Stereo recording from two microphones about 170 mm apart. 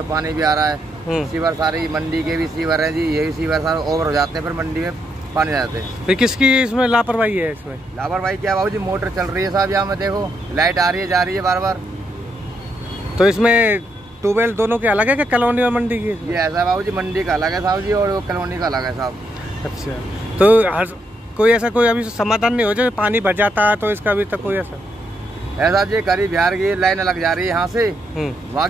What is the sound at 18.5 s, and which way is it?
Speech, 20° right (ahead or behind).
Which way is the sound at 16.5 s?
20° right (ahead or behind).